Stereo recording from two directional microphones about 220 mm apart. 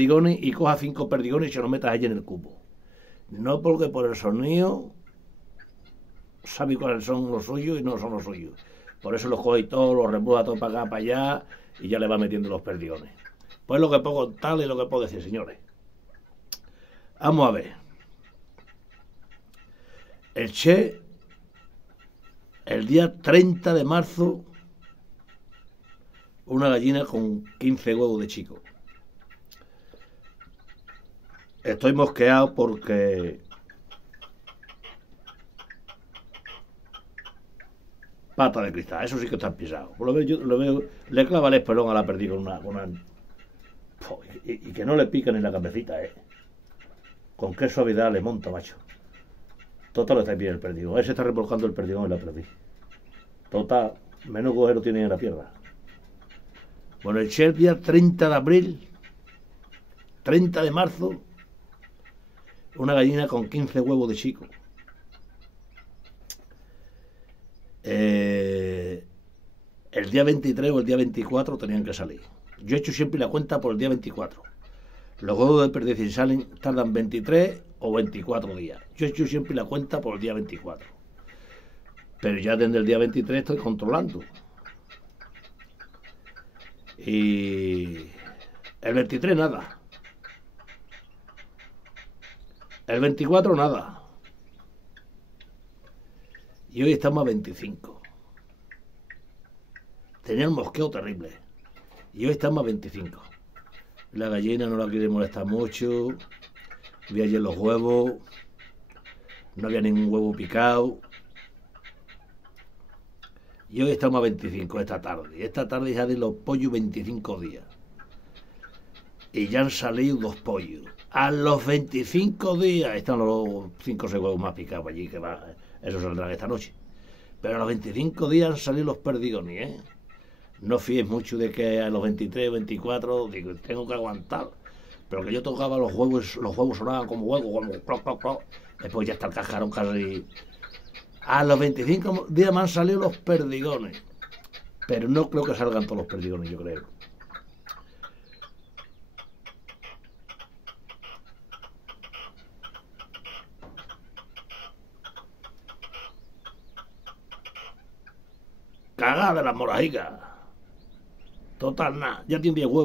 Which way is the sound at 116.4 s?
Centre (ahead or behind).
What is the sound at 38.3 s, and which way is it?
A man's voice, 5° right (ahead or behind).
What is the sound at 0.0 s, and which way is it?
Speech, 5° right (ahead or behind).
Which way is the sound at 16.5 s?
5° right (ahead or behind).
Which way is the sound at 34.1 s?
50° right (ahead or behind).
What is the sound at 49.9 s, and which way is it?
Speech, 10° right (ahead or behind).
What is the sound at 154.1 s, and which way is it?
Chicken, 45° right (ahead or behind).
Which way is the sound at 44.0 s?
10° right (ahead or behind).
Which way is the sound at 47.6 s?
10° right (ahead or behind).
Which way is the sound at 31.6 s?
Centre (ahead or behind).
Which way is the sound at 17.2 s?
Centre (ahead or behind).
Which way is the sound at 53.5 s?
10° right (ahead or behind).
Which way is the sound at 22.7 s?
Centre (ahead or behind).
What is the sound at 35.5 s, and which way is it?
Bird, 50° right (ahead or behind).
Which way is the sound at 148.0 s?
45° right (ahead or behind).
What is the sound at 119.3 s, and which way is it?
Speech, centre (ahead or behind).